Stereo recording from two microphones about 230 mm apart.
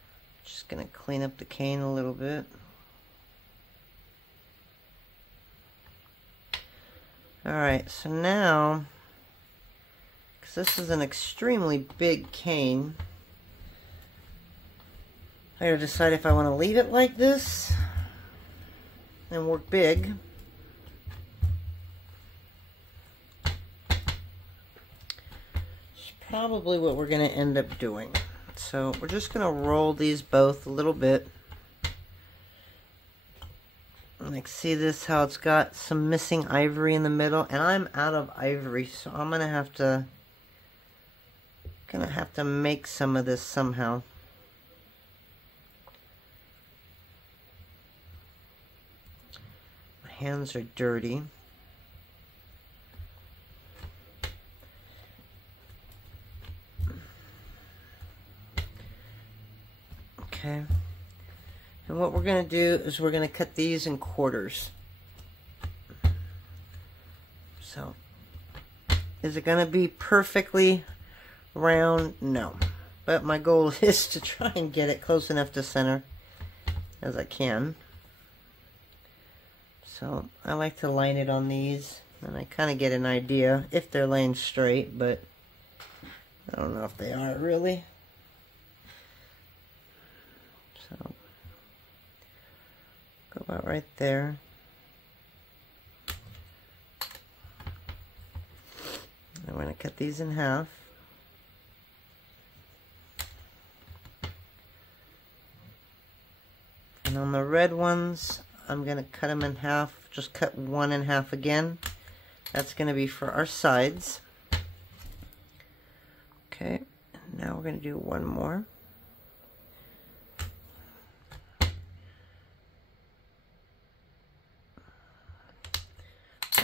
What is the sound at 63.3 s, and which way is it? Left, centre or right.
Speech, centre.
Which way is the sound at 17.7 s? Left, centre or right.
Centre.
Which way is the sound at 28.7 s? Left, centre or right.
Centre.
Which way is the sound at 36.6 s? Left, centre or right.
Centre.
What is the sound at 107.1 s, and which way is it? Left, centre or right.
Speech, centre.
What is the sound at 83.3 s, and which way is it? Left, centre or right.
Speech, centre.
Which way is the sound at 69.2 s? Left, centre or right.
Centre.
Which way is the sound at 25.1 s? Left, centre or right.
Centre.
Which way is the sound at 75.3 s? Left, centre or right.
Centre.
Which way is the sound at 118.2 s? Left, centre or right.
Centre.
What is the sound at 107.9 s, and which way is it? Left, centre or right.
Speech, centre.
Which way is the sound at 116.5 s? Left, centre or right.
Centre.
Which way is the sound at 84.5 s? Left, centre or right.
Right.